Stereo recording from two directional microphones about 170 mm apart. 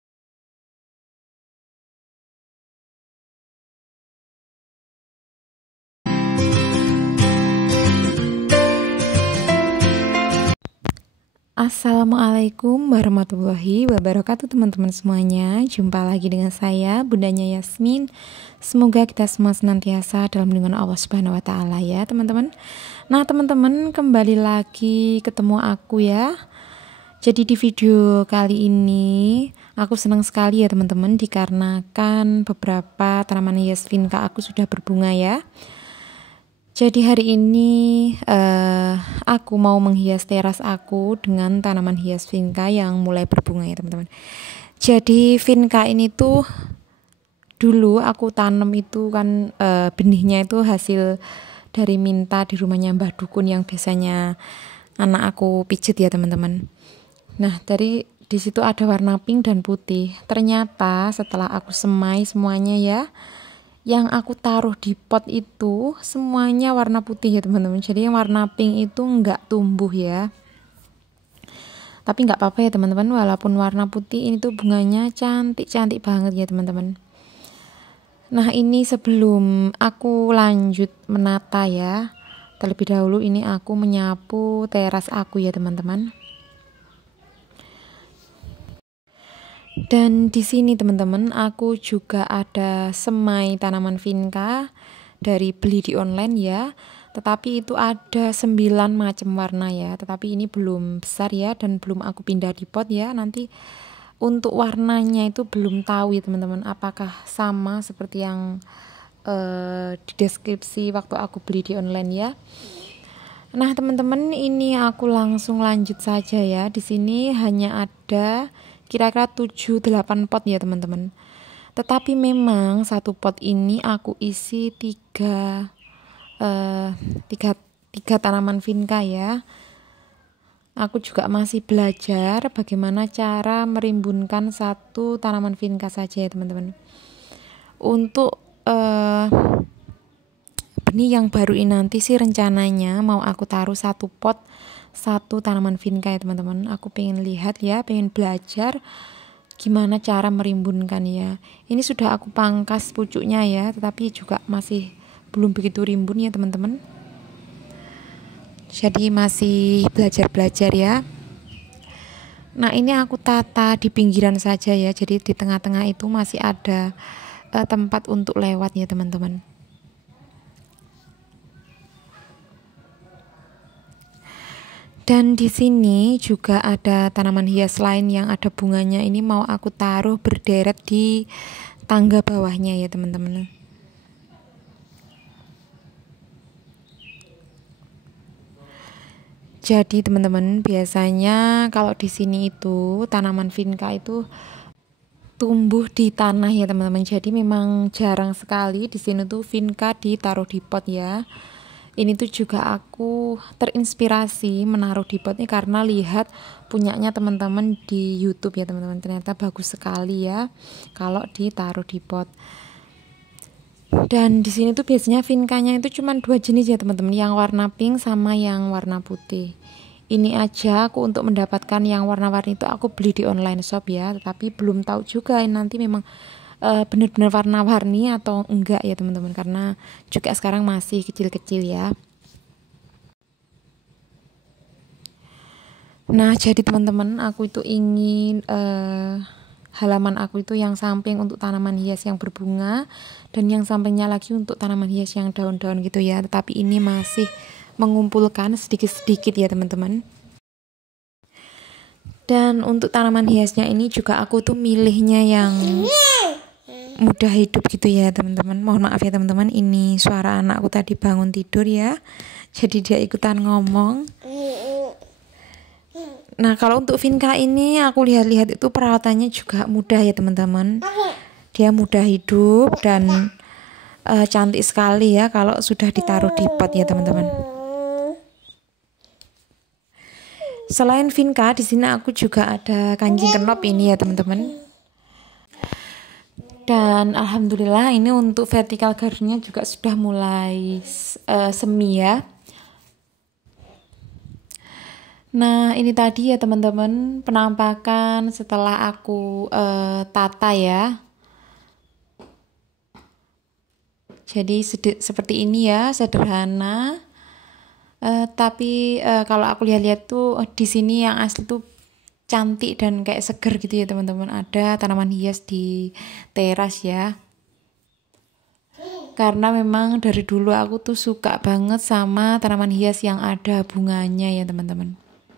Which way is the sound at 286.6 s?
40° right (ahead or behind).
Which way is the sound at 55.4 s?
60° right (ahead or behind).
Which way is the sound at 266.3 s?
65° right (ahead or behind).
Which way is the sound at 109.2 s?
20° right (ahead or behind).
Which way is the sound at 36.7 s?
35° right (ahead or behind).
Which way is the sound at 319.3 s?
35° right (ahead or behind).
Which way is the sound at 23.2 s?
35° right (ahead or behind).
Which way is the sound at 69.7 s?
30° right (ahead or behind).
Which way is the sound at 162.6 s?
35° right (ahead or behind).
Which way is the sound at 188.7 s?
55° right (ahead or behind).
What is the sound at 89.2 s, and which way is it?
Speech, 35° right (ahead or behind).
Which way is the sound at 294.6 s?
55° right (ahead or behind).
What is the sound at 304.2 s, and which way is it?
Speech, 45° right (ahead or behind).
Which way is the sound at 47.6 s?
35° right (ahead or behind).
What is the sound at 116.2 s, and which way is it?
A woman's voice, 35° right (ahead or behind).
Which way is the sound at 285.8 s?
60° right (ahead or behind).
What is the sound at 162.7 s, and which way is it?
A woman's voice, 50° right (ahead or behind).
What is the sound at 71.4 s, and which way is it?
A woman's voice, 30° right (ahead or behind).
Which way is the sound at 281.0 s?
50° right (ahead or behind).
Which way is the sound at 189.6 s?
55° right (ahead or behind).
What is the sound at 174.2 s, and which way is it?
A woman's voice, 60° right (ahead or behind).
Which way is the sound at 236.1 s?
55° right (ahead or behind).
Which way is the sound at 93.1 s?
30° right (ahead or behind).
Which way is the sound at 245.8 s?
55° right (ahead or behind).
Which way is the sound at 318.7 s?
50° right (ahead or behind).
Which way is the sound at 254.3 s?
50° right (ahead or behind).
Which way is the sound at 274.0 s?
50° right (ahead or behind).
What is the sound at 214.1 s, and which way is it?
A woman's voice, 40° right (ahead or behind).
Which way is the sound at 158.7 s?
55° right (ahead or behind).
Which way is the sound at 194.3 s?
45° right (ahead or behind).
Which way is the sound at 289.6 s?
35° right (ahead or behind).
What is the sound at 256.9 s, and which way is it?
Speech, 60° right (ahead or behind).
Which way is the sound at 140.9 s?
55° right (ahead or behind).